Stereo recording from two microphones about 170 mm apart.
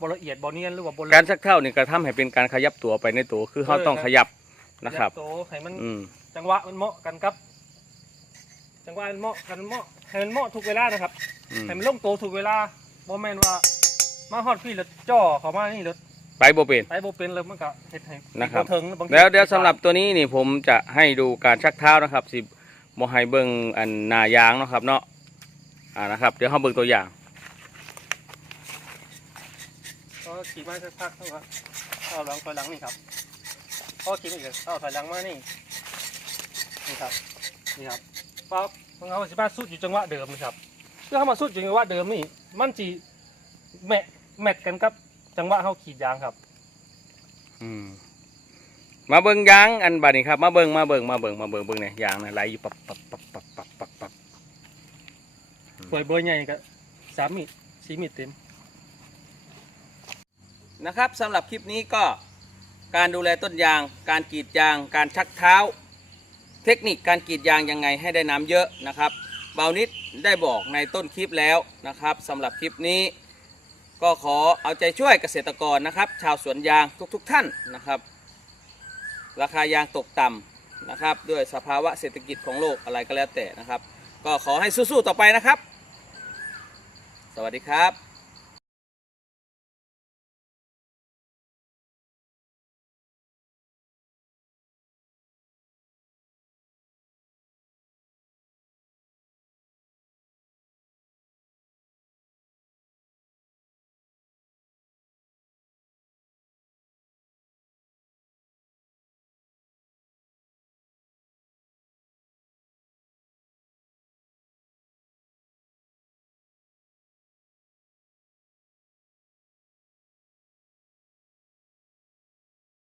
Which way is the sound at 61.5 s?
Centre (ahead or behind).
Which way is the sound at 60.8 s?
Centre (ahead or behind).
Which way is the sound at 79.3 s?
Centre (ahead or behind).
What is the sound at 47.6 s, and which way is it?
Speech, 5° left (ahead or behind).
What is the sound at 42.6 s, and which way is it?
Speech, 50° right (ahead or behind).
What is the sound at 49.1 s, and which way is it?
A man's voice, 5° left (ahead or behind).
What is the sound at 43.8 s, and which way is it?
Speech, 25° right (ahead or behind).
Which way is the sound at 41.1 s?
20° right (ahead or behind).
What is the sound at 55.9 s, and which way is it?
Speech, 55° right (ahead or behind).